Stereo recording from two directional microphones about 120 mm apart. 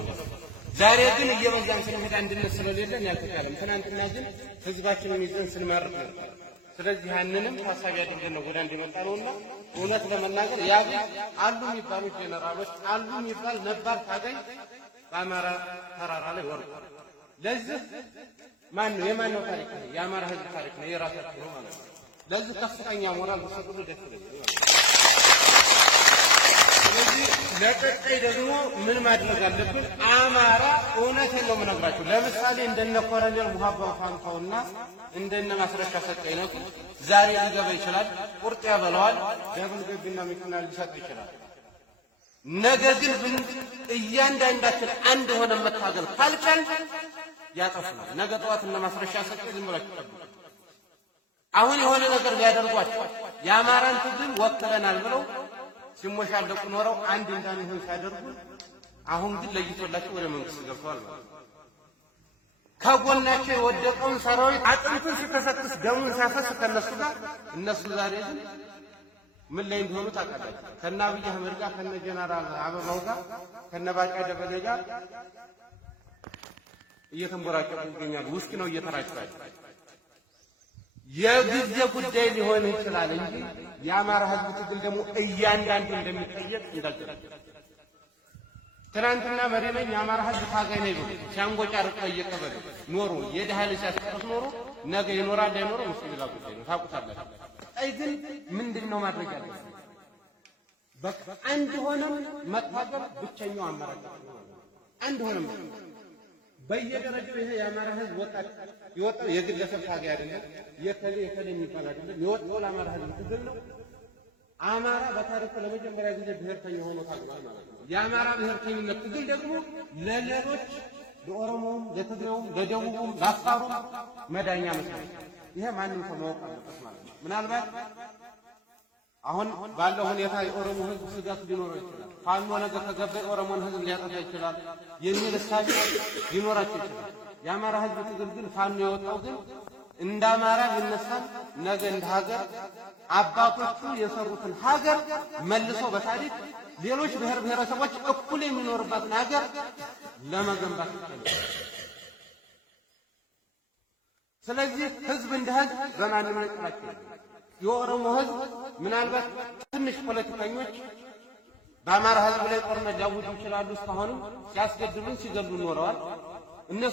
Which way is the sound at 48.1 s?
45° left (ahead or behind).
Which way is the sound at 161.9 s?
5° left (ahead or behind).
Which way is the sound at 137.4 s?
Centre (ahead or behind).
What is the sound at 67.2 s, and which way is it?
A man's voice, centre (ahead or behind).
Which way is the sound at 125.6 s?
25° right (ahead or behind).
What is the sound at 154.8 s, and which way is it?
A man's voice, 25° left (ahead or behind).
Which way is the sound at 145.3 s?
Centre (ahead or behind).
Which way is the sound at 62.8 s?
45° left (ahead or behind).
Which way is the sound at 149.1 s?
Centre (ahead or behind).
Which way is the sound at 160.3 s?
50° left (ahead or behind).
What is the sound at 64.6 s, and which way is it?
Speech, 15° left (ahead or behind).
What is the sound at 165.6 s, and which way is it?
A man's voice, 20° left (ahead or behind).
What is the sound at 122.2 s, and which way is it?
A man's voice, 60° right (ahead or behind).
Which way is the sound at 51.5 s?
45° left (ahead or behind).